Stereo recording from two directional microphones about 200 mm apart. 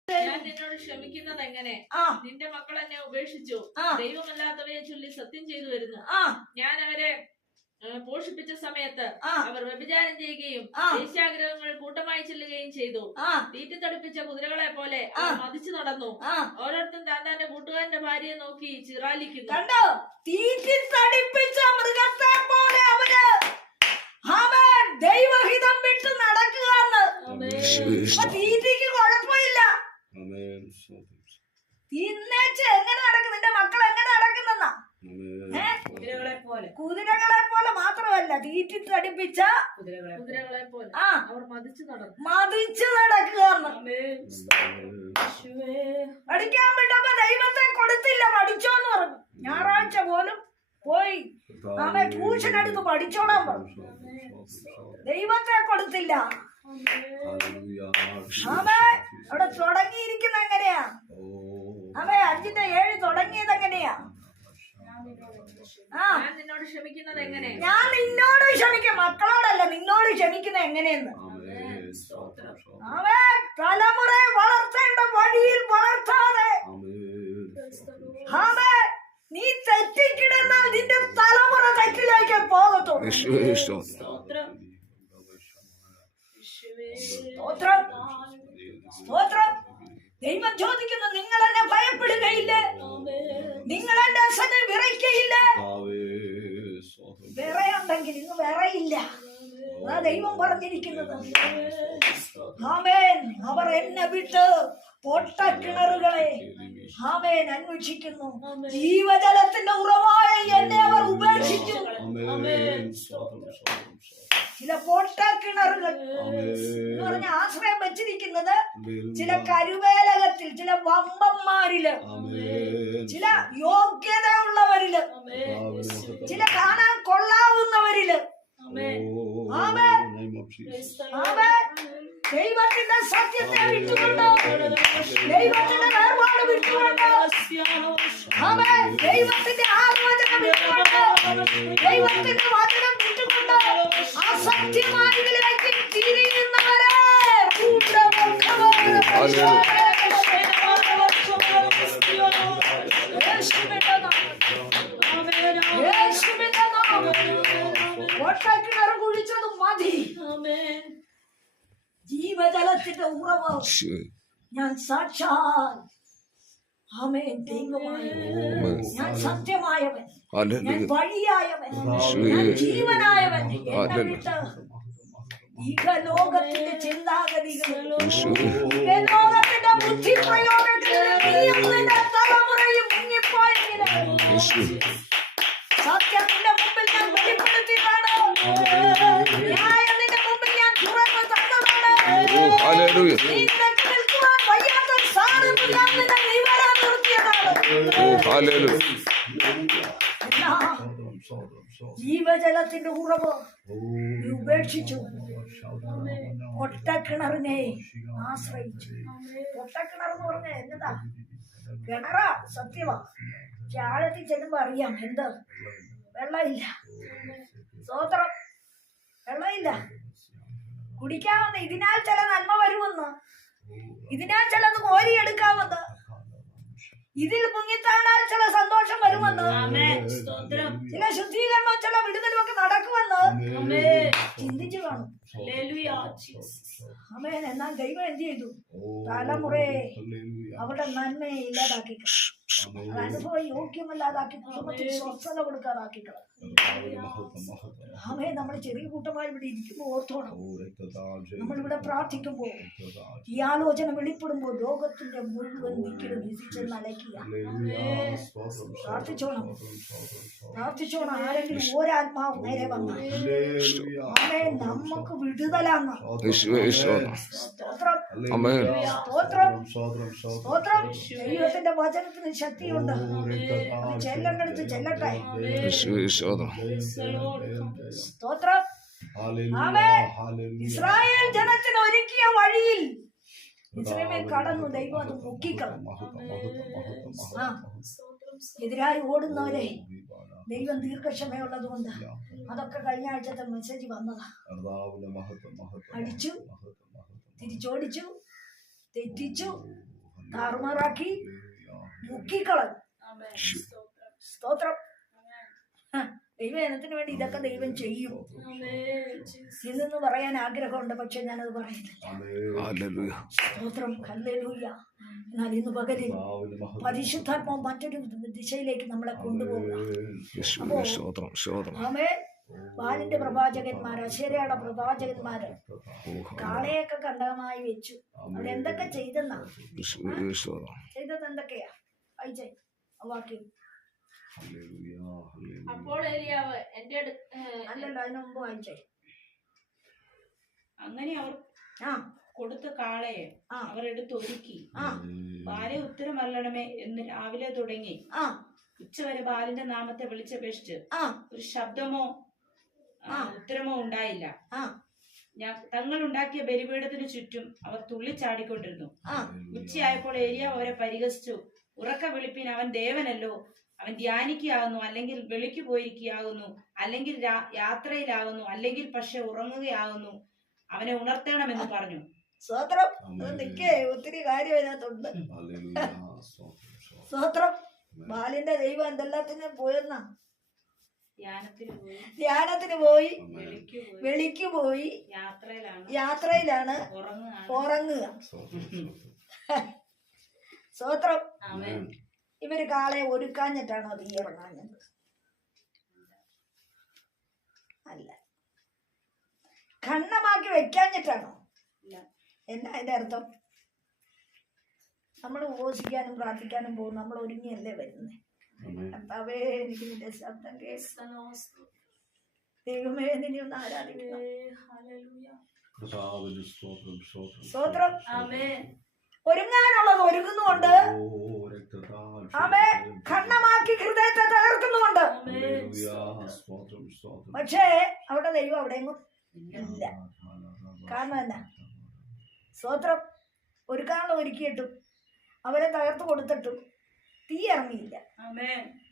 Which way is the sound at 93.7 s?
Centre (ahead or behind).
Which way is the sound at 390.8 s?
Centre (ahead or behind).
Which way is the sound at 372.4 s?
Centre (ahead or behind).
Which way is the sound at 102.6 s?
Centre (ahead or behind).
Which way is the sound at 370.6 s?
45° right (ahead or behind).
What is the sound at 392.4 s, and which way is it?
A woman's voice, centre (ahead or behind).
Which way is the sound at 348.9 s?
45° right (ahead or behind).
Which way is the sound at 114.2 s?
Centre (ahead or behind).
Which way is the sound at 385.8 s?
Centre (ahead or behind).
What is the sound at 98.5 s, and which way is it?
Speech, centre (ahead or behind).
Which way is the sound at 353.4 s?
45° right (ahead or behind).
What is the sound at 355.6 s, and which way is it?
A woman's voice, 45° right (ahead or behind).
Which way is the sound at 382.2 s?
Centre (ahead or behind).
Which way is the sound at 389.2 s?
Centre (ahead or behind).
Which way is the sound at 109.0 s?
Centre (ahead or behind).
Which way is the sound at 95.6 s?
45° right (ahead or behind).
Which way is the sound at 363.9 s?
45° right (ahead or behind).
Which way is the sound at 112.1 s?
50° right (ahead or behind).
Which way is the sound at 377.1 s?
Centre (ahead or behind).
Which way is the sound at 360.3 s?
45° right (ahead or behind).